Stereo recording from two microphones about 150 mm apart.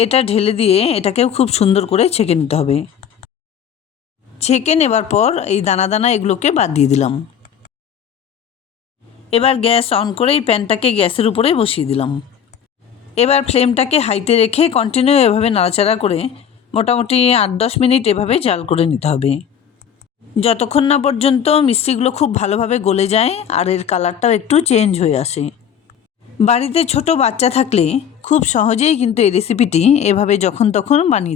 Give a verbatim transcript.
এটা ঢেলে দিয়ে এটাকেও খুব সুন্দর করে ছেঁকে নিতে হবে। ছেঁকে নেবার পর এই দানা দানা এগুলোকে বাদ দিয়ে দিলাম। এবার গ্যাস অন করে এই প্যানটাকে গ্যাসের উপরে বসিয়ে দিলাম। এবার ফ্লেমটাকে হাইতে রেখে কন্টিনিউ এভাবে নাড়াচাড়া করে মোটামুটি আট দশ মিনিট এভাবে জাল করে নিতে হবে, যতক্ষণ না পর্যন্ত মিষ্টিগুলো খুব ভালোভাবে গলে যায় আর এর কালারটাও একটু চেঞ্জ হয়ে আসে। বাড়িতে ছোট বাচ্চা থাকলে খুব সহজেই কিন্তু এই রেসিপিটি এভাবে যখন তখন বানিয়ে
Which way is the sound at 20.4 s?
45° left (ahead or behind).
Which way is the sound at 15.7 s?
40° left (ahead or behind).